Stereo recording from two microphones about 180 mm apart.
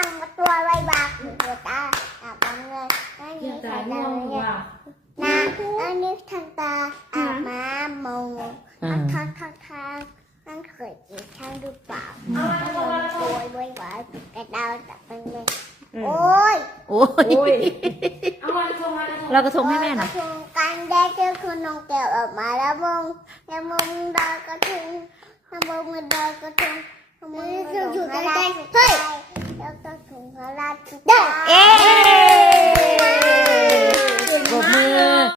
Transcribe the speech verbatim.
มาตัวไว้บาคือตาอาบน้ำเงินอันนี้ทางตาเนี่ยนะอันนี้ทางตาอาบน้ำมองข้างข้างข้างข้างนั่งเคยกินข้างหรือเปล่าตัวไว้บาคือกระดาษแต่เป็นเงินโอ้ยโอ้ยเรากระทงให้แม่หน่อยการแดกเจ้าคุณน้องแก้วออกมาแล้วมองแล้วมองดาวกระทงแล้วมองมันดาวกระทงมือถือถือกระดาษเฮ้ยแล้วก็ถุงกระดาษเด้อเอ๊ะปรบมือ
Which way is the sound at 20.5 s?
5° right (ahead or behind).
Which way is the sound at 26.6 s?
30° right (ahead or behind).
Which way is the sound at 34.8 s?
Centre (ahead or behind).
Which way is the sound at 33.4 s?
5° right (ahead or behind).